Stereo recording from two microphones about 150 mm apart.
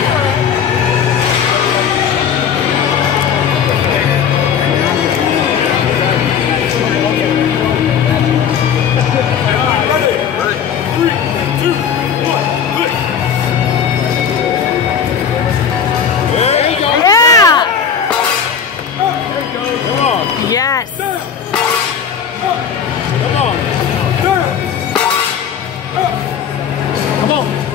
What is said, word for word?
Come on.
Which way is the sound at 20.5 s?
20° left (ahead or behind).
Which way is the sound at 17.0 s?
25° left (ahead or behind).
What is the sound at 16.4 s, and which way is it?
Music, 45° left (ahead or behind).